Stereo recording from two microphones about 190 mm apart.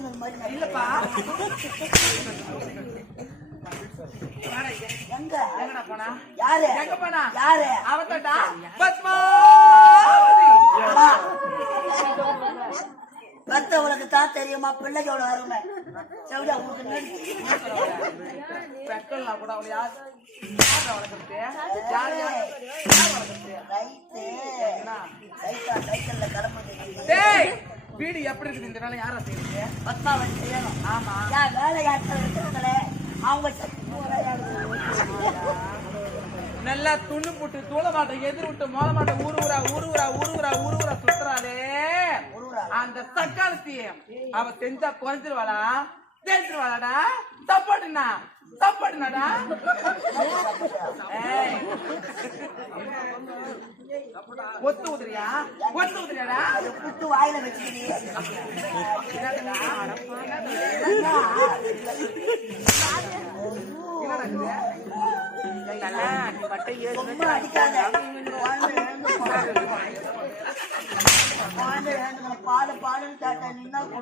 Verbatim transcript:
இல்லப்பா எங்க எங்கடா போனா யாரு எங்க போனா யாரு அவதடா பத்மாவதி பத்தவளுக்கு தான் தெரியுமா பிள்ளையோட அருமை சவுடா உங்களுக்கு பெட்ரோல்ல கூட அவள யார் யார் வளர்க்கறது யார் யார் வளர்க்கறது ரைட் என்ன சைக்கிள் சைக்கிள்ல கடமை டேய் வீடு எப்படி இருக்குது இந்த வேலை யாரா செய்றீங்க பத்மாவதி செய்யணும் ஆமா யா வேலை யார்ட்ட இருக்குங்களே அவங்க நல்லா துண்ணு போட்டு தூளமாட்டை எதிர் விட்டு மோளமாட்டை ஊருரா ஊருரா ஊருரா ஊருரா சுத்துறாளே அந்த சக்காலத்தி அவ செஞ்சா குறைஞ்சிருவாளா தேய்ச்சிருவாளாடா சப்பாடுனா சப்பாடுனாடா ஒத்து உதிரியா ஒத்து உதிரியாடா புத்து வாயில வச்சுக்கிறியா பாடு பாடுன்னு கேட்ட நின்னா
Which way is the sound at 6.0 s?
10° left (ahead or behind).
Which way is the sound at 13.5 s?
10° left (ahead or behind).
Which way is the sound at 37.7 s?
Centre (ahead or behind).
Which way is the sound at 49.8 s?
30° left (ahead or behind).